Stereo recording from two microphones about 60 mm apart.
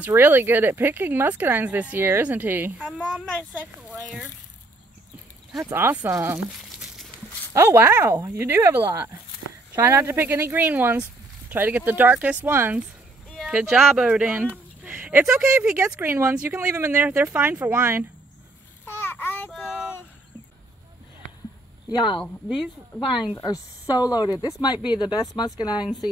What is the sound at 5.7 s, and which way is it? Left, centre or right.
Speech, right.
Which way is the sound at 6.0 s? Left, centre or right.
Right.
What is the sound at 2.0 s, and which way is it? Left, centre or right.
Speech, right.